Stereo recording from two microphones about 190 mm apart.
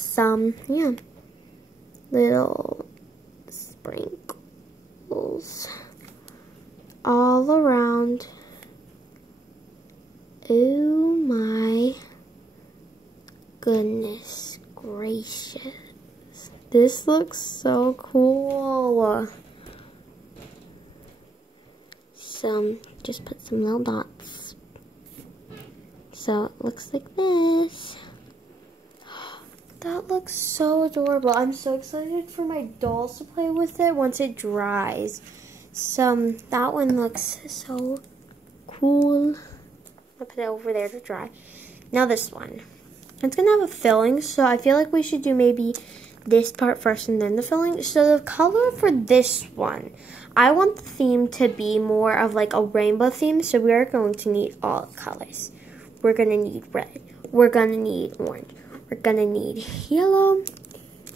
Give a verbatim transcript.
some, yeah, little sprinkles all around. Oh my goodness gracious. This looks so cool. So, just put some little dots. So, it looks like this. That looks so adorable. I'm so excited for my dolls to play with it once it dries. So, that one looks so cool. I'll put it over there to dry. Now this one. It's going to have a filling, so I feel like we should do maybe this part first and then the filling. So the color for this one, I want the theme to be more of like a rainbow theme, so we are going to need all colors. We're going to need red. We're going to need orange. We're going to need yellow.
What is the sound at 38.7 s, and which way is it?
Speech, 30° left (ahead or behind).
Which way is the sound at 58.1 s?
15° left (ahead or behind).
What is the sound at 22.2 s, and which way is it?
Speech, 25° left (ahead or behind).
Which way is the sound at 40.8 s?
5° right (ahead or behind).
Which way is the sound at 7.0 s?
20° left (ahead or behind).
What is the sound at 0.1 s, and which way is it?
A woman's voice, 15° left (ahead or behind).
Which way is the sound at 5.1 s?
15° left (ahead or behind).